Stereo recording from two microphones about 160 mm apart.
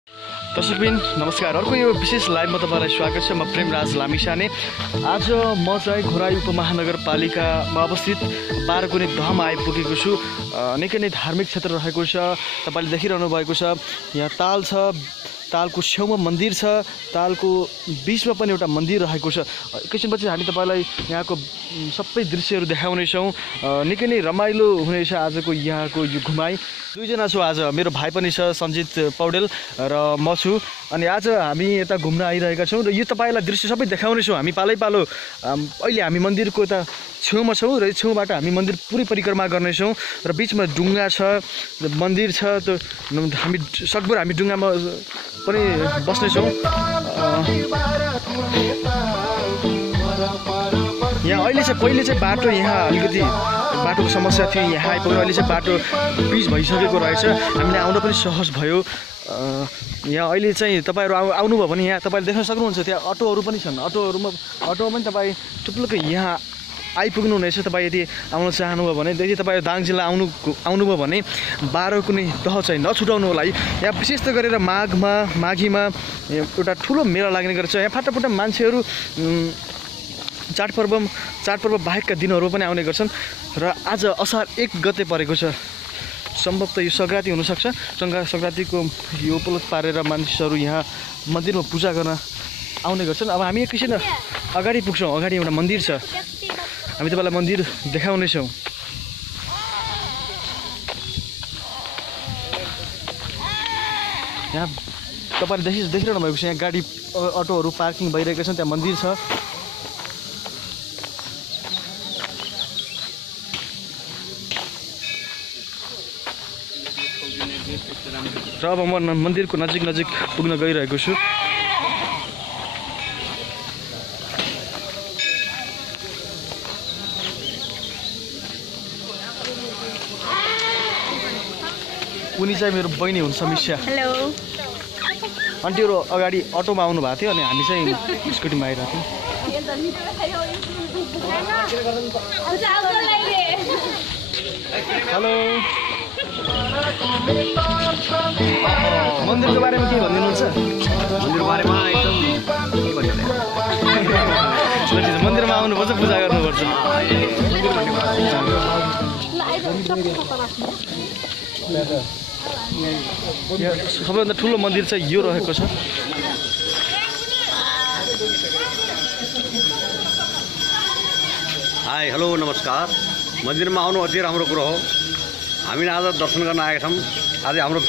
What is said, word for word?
दर्शकबिन नमस्कार। अर्को यो विशेष लाइभमा तपाईलाई स्वागत छ। म प्रेमराज लामिछाने। आज म चाहिँ घोराई उपमहानगरपालिकामा अवस्थित बाह्रकुने दहमा आइपुगेको छु। निकै नै धार्मिक क्षेत्र रहेको छ। तपाईले देखिरहनु भएको छ यहाँ ताल छ, तालको छेउमा मन्दिर छ, तालको बीचमा पनि एउटा मन्दिर रहेको छ। एकैछिनपछि हामी तपाईलाई यहाँको सबै दृश्यहरू देखाउने छौं। निकै नै रमाइलो हुनेछ आजको यहाँको यो घुमाइ। दुईजना छु आज, मेरो भाइ पनि छ सञ्जित पौडेल र म छु। अनि आज हामी यता घुम्न आइरहेका छौं र यो तपाईलाई दृश्य सबै देखाउने छौं। हामी पालै पालो अहिले हामी मन्दिरको यता छेउमा छौं र छेउबाट हामी मन्दिर पुरै परिक्रमा गर्नेछौं र बीचमा ढुङ्गा छ, मन्दिर छ। त्यो हामी सकभर हामी ढुङ्गामा पनि बस्नेछौं। यहाँ अहिले चाहिँ पहिले चाहिँ बाटो यहाँ अलिकति बाटोको समस्या थियो, यहाँ आइपुग्नु अहिले चाहिँ बाटो पिच भइसकेको रहेछ। हामीलाई आउन पनि सहज भयो। यहाँ अहिले चाहिँ तपाईहरु आउनुभयो भने यहाँ तपाईले देख्न सक्नुहुन्छ त्यहाँ अटोहरू पनि छन्। अटोहरूमा अटोमा पनि तपाईँ टुप्लुकै यहाँ आइपुग्नु हुनेछ। तपाईँ यदि आउन चाहनुभयो भने, यदि तपाईँ दाङ जिल्ला आउनु आउनुभयो भने बाह्रकुने दह चाहिँ नछुटाउनु होला। यहाँ विशेष त गरेर माघमा माघीमा एउटा ठुलो मेला लाग्ने गर्छ। यहाँ फाटाफुटा मान्छेहरू चाडपर्व चाडपर्व बाहेकका दिनहरू पनि आउने गर्छन् र आज असार एक गते परेको छ। सम्भवतः यो संक्रान्ति हुनसक्छ। संक्रान्तिको यो उपलब्ध पारेर मानिसहरू यहाँ मन्दिरमा पूजा गर्न आउने गर्छन्। अब हामी एकैछिन अगाडि पुग्छौँ। अगाडि एउटा मन्दिर छ, हामी तपाईँलाई मन्दिर देखाउनेछौँ। यहाँ तपाईँले देखि देखिरहनु भएको छ यहाँ गाडी अटोहरू पार्किङ भइरहेका छन्। त्यहाँ मन्दिर छ। र अब म मन्दिरको नजिक नजिक पुग्न गइरहेको छु। उनी चाहिँ मेरो बहिनी हुन् समीक्षा। हेलो। आन्टीहरू अगाडि अटोमा आउनु भएको थियो अनि हामी चाहिँ स्कुटीमा आइरहेको थियौँ। हेलो। मन्दिरको बारेमा के भनिदिनुहुन्छ? मन्दिरको बारेमा एकदम के भन्नु, मन्दिरमा आउनुपर्छ, पूजा गर्नुपर्छ। यहाँ सबैभन्दा ठुलो मन्दिर चाहिँ यो रहेको छ। हाई हेलो नमस्कार। मन्दिरमा आउनु अति राम्रो कुरो हो। हामीले आज दर्शन गर्न आएका छौँ। आज हाम्रो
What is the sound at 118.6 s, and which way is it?
Speech, 5° right (ahead or behind).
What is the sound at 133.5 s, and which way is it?
Speech, 10° right (ahead or behind).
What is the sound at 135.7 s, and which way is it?
Music, 5° left (ahead or behind).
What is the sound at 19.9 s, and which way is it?
Speech, 15° left (ahead or behind).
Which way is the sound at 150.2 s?
Centre (ahead or behind).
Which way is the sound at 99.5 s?
80° right.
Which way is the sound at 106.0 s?
35° left (ahead or behind).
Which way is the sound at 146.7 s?
Centre (ahead or behind).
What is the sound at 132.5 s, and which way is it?
Speech, centre (ahead or behind).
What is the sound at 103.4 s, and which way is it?
Splash, 90° right.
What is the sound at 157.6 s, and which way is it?
Music, centre (ahead or behind).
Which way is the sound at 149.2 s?
25° left (ahead or behind).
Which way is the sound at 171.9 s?
10° right (ahead or behind).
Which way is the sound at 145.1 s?
40° left (ahead or behind).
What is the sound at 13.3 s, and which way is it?
Speech, 30° left (ahead or behind).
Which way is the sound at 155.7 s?
Centre (ahead or behind).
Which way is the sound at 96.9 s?
15° right (ahead or behind).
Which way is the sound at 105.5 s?
15° left (ahead or behind).